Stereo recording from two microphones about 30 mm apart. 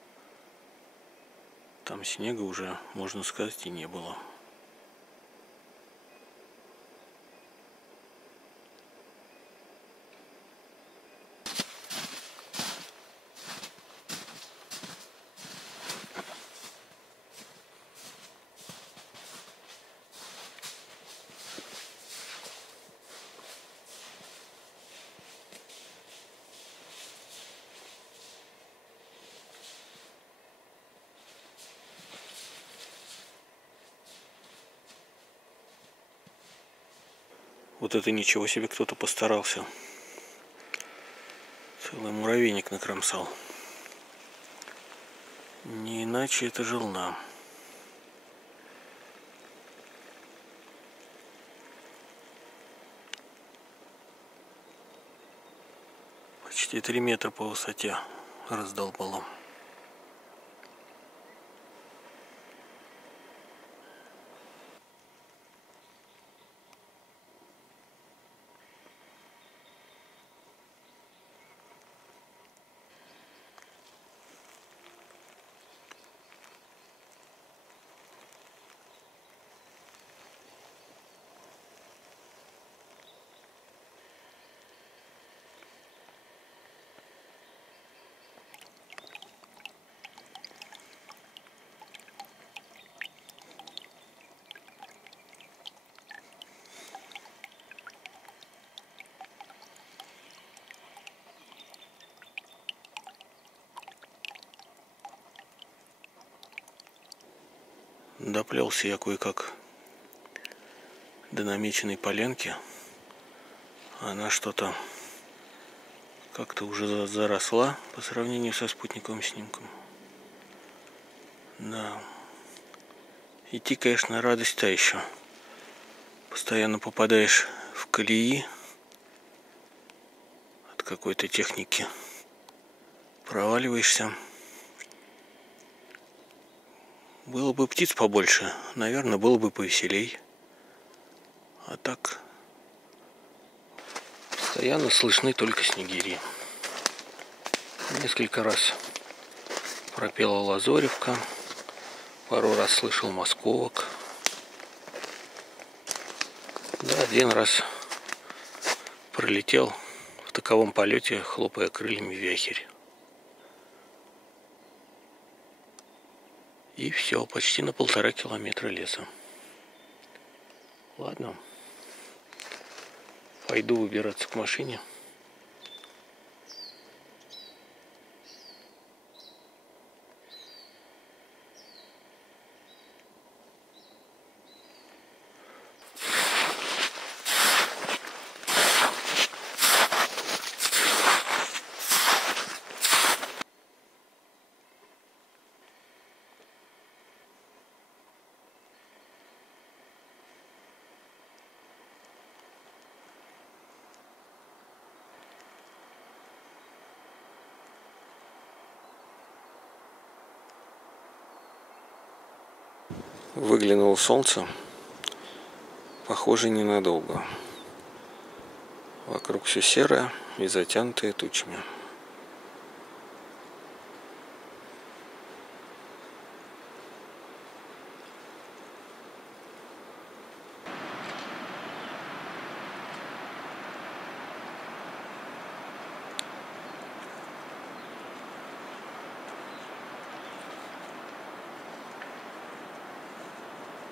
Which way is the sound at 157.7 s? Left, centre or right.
Centre.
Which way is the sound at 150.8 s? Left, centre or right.
Centre.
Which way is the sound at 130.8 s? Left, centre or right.
Centre.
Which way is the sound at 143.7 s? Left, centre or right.
Centre.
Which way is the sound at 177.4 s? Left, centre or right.
Centre.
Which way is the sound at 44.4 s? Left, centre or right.
Centre.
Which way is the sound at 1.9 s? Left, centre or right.
Centre.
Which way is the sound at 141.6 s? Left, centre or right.
Centre.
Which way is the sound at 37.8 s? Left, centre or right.
Centre.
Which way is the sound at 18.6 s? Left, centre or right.
Centre.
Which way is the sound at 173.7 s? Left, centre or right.
Centre.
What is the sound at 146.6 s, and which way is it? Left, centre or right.
Walk, centre.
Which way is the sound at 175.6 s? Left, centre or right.
Centre.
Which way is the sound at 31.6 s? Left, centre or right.
Centre.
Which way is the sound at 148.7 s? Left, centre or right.
Centre.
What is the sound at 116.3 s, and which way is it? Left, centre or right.
Speech, centre.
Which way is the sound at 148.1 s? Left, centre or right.
Centre.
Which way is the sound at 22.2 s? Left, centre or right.
Centre.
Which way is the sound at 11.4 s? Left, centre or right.
Centre.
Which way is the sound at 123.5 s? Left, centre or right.
Centre.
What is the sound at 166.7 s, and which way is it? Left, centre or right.
Speech, centre.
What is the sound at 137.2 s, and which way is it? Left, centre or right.
Speech, centre.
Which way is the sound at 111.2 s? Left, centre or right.
Centre.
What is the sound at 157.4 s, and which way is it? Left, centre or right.
Speech, centre.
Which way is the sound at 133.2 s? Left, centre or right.
Centre.